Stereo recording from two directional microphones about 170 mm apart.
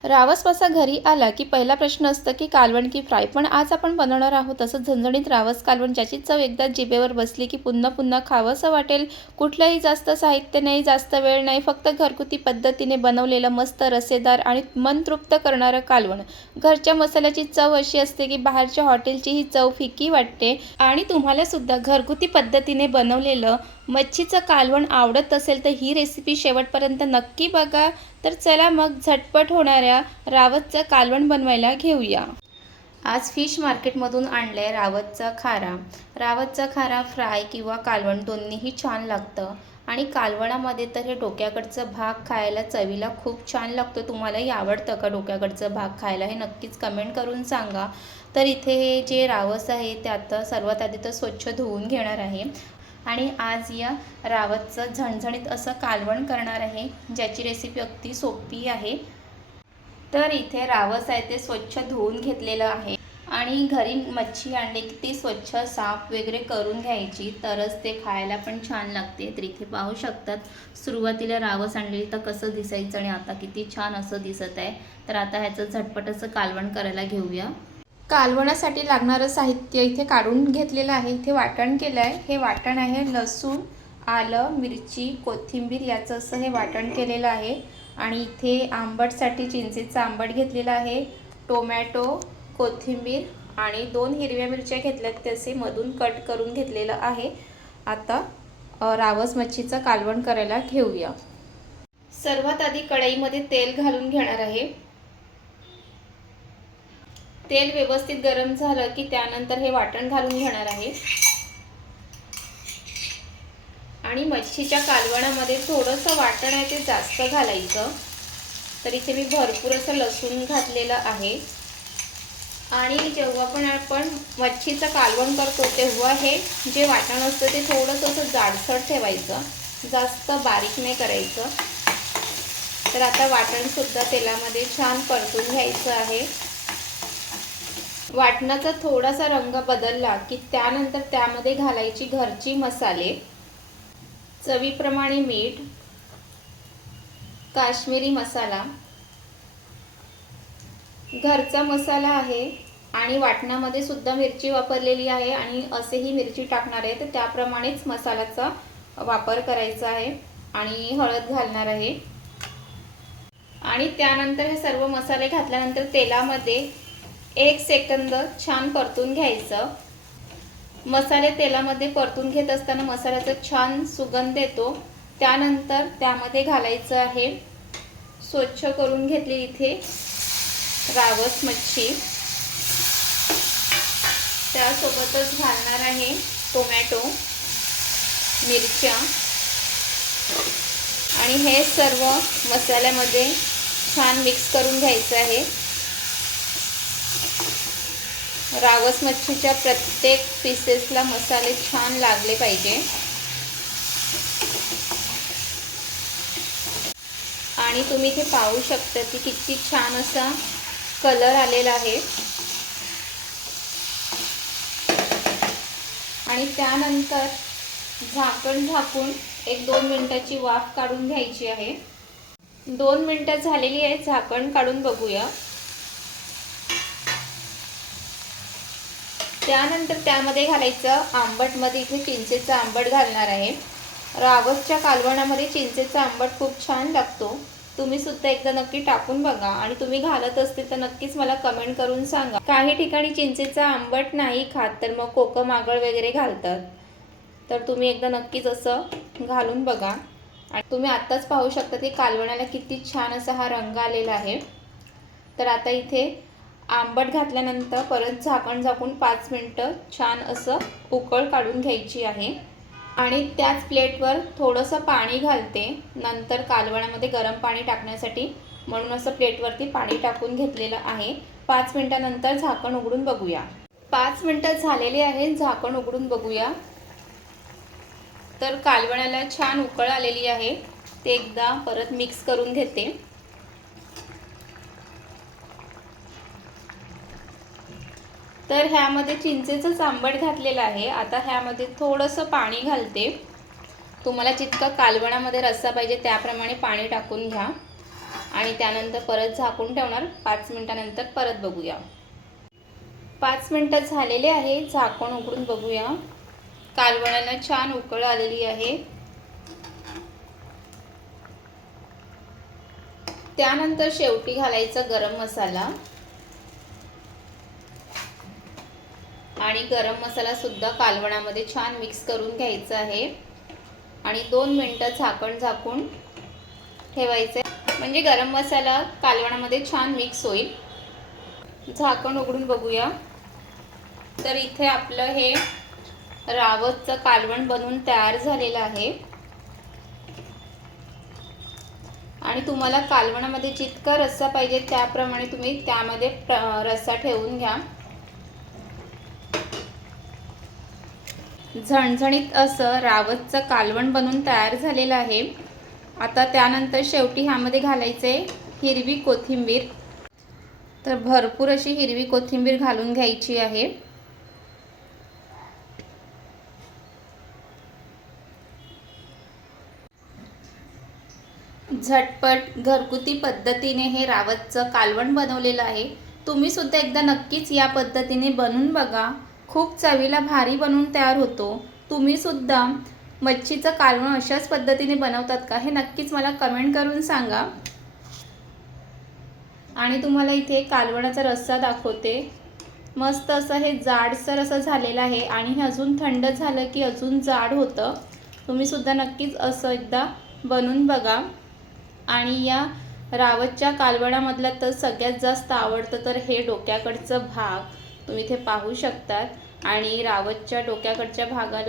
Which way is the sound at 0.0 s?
30° right (ahead or behind).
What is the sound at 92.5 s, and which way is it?
A woman's voice, 10° right (ahead or behind).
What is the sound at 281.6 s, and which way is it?
A woman's voice, 35° left (ahead or behind).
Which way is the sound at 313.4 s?
25° left (ahead or behind).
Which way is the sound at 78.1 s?
15° right (ahead or behind).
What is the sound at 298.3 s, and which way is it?
A woman's voice, 30° left (ahead or behind).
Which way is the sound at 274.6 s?
10° left (ahead or behind).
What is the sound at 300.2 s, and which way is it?
A woman's voice, 10° left (ahead or behind).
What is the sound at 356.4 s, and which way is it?
A woman's voice, 10° right (ahead or behind).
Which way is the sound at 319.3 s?
35° left (ahead or behind).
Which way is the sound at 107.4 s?
40° left (ahead or behind).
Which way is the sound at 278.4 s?
Centre (ahead or behind).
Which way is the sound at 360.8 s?
15° right (ahead or behind).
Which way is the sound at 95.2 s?
10° right (ahead or behind).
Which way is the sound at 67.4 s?
Centre (ahead or behind).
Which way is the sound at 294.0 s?
30° left (ahead or behind).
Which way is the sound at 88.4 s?
5° right (ahead or behind).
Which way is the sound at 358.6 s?
10° right (ahead or behind).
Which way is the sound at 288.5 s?
30° left (ahead or behind).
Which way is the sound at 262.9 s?
20° left (ahead or behind).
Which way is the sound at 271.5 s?
20° left (ahead or behind).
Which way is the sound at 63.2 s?
Centre (ahead or behind).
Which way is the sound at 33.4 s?
5° right (ahead or behind).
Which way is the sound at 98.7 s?
5° right (ahead or behind).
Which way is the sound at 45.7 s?
Centre (ahead or behind).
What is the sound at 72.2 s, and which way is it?
A woman's voice, 15° right (ahead or behind).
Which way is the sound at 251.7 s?
20° left (ahead or behind).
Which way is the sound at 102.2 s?
40° left (ahead or behind).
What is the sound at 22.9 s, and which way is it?
A woman's voice, 40° right (ahead or behind).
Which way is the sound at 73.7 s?
5° right (ahead or behind).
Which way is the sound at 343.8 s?
20° left (ahead or behind).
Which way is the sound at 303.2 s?
15° left (ahead or behind).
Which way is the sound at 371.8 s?
20° right (ahead or behind).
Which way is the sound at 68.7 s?
5° left (ahead or behind).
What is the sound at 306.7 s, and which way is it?
A woman's voice, centre (ahead or behind).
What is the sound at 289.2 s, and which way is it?
A woman's voice, 20° left (ahead or behind).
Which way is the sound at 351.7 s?
10° right (ahead or behind).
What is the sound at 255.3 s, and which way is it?
A woman's voice, 20° left (ahead or behind).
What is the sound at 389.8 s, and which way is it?
A woman's voice, 15° right (ahead or behind).